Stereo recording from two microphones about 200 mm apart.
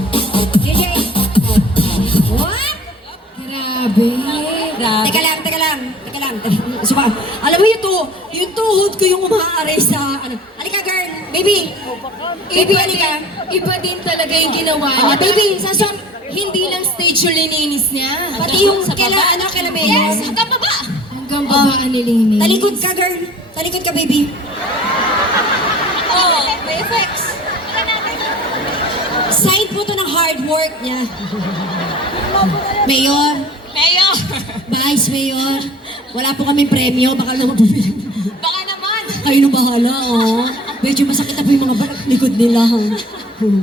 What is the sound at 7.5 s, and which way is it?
A woman's voice, 25° left (ahead or behind).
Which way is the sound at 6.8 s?
25° left (ahead or behind).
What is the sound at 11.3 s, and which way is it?
A woman's voice, 20° left (ahead or behind).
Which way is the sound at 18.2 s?
25° left (ahead or behind).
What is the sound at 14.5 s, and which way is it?
A woman's voice, 20° left (ahead or behind).